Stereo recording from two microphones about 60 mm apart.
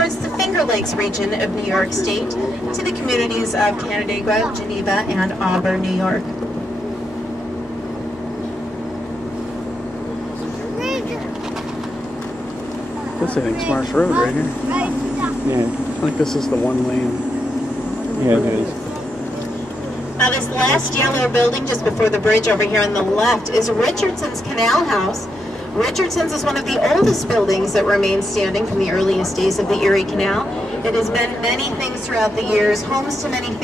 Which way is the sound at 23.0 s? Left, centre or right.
Centre.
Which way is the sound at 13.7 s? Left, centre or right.
Left.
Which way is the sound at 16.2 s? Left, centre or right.
Centre.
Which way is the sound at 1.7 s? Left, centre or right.
Centre.